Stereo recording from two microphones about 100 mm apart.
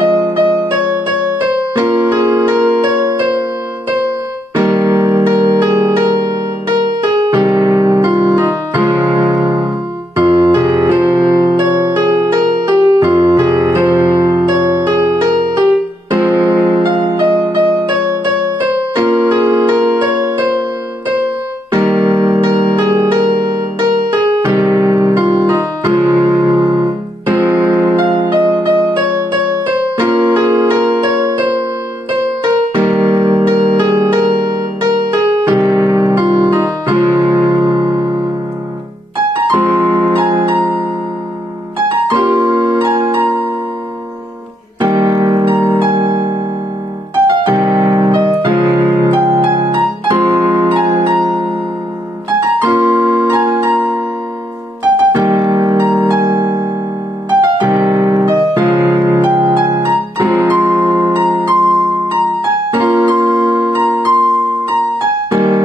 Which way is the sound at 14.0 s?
50° right (ahead or behind).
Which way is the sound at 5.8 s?
25° right (ahead or behind).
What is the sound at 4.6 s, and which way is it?
Keyboard, 30° right (ahead or behind).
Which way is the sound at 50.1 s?
35° right (ahead or behind).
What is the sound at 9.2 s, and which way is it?
Music, 45° right (ahead or behind).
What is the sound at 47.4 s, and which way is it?
Keyboard, 40° right (ahead or behind).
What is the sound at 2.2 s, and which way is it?
Music, 30° right (ahead or behind).